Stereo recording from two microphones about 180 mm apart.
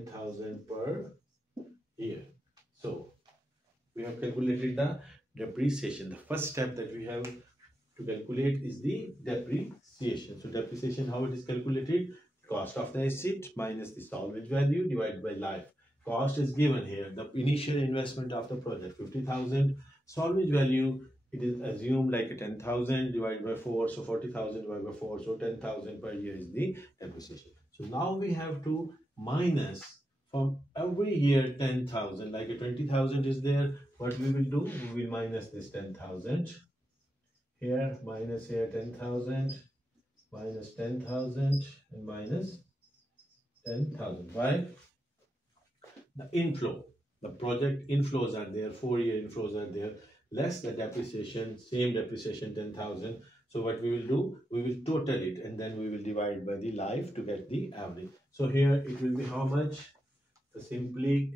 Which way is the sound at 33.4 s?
20° left (ahead or behind).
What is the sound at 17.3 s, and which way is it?
Speech, 30° left (ahead or behind).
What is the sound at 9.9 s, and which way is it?
Speech, 20° left (ahead or behind).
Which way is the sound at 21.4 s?
5° left (ahead or behind).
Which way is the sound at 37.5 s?
5° left (ahead or behind).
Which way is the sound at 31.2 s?
25° left (ahead or behind).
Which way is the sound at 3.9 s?
10° right (ahead or behind).